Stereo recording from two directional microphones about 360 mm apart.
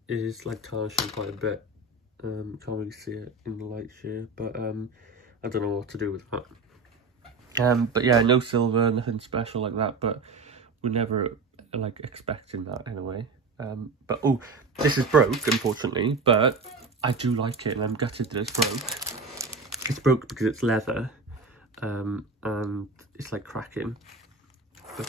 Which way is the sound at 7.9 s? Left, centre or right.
Centre.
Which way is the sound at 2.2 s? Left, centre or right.
Right.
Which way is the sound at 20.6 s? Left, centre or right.
Centre.